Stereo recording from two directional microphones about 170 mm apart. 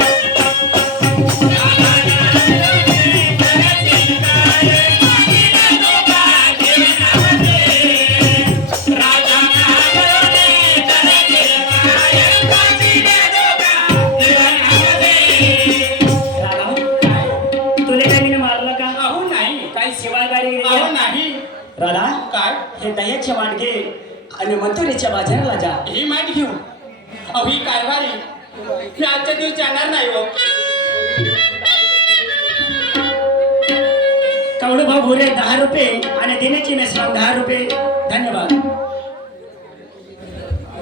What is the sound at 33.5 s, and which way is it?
Speech, 25° left (ahead or behind).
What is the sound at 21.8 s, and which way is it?
A woman's voice, 25° left (ahead or behind).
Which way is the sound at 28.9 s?
30° left (ahead or behind).